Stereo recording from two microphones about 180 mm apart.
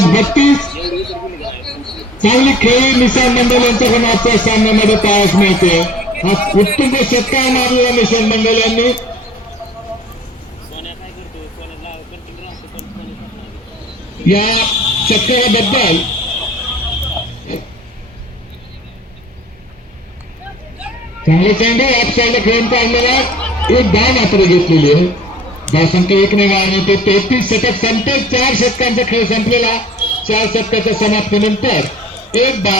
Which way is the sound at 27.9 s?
50° left (ahead or behind).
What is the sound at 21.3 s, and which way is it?
A man's voice, 35° left (ahead or behind).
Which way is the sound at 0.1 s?
40° left (ahead or behind).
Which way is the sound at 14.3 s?
55° left (ahead or behind).